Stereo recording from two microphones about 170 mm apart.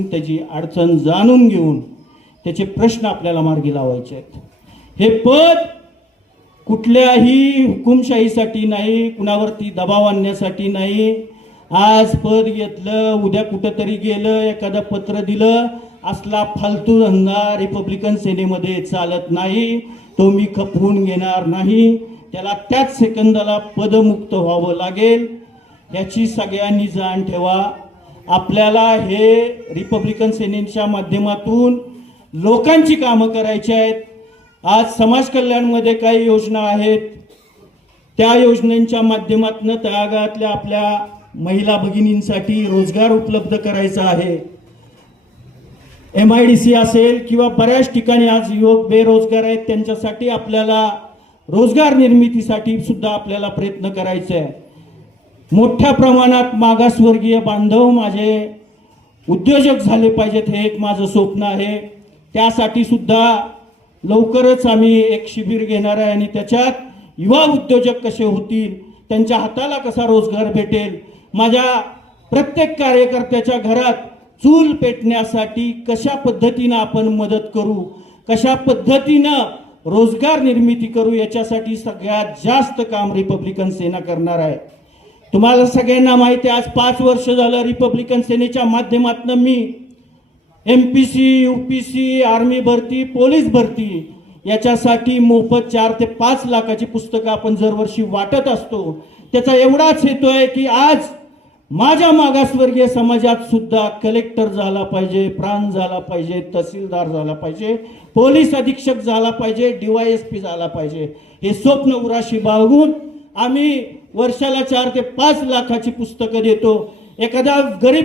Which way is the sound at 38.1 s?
40° left (ahead or behind).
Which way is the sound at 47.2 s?
45° left (ahead or behind).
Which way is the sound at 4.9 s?
40° left (ahead or behind).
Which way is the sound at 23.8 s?
40° left (ahead or behind).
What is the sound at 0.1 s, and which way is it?
Speech, 40° left (ahead or behind).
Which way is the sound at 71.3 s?
40° left (ahead or behind).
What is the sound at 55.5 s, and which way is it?
A man's voice, 40° left (ahead or behind).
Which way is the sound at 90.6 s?
40° left (ahead or behind).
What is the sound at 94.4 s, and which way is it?
A man's voice, 40° left (ahead or behind).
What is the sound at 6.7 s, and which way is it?
Speech, 40° left (ahead or behind).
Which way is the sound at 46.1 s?
50° left (ahead or behind).